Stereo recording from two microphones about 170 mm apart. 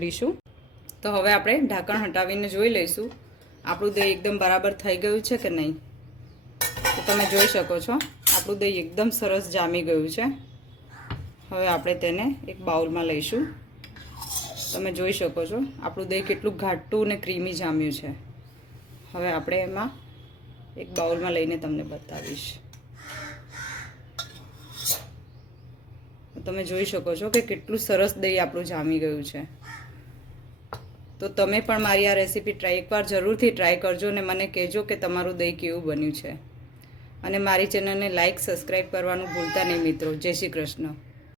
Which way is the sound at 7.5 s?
35° left (ahead or behind).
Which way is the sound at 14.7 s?
40° left (ahead or behind).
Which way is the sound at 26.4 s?
35° left (ahead or behind).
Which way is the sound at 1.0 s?
35° left (ahead or behind).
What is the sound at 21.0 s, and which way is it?
A man's voice, 35° left (ahead or behind).